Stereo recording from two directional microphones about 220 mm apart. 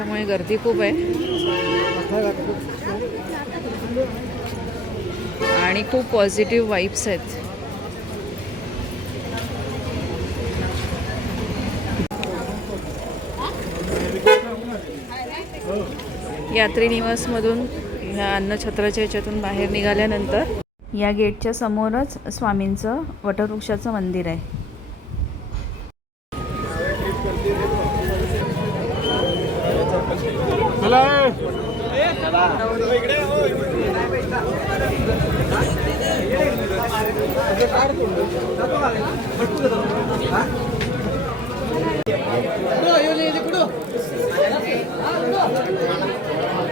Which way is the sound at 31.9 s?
50° right (ahead or behind).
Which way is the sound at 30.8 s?
10° right (ahead or behind).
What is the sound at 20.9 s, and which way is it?
A woman's voice, 10° left (ahead or behind).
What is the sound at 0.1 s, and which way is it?
Speech, 5° right (ahead or behind).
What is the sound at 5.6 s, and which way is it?
Speech, 5° right (ahead or behind).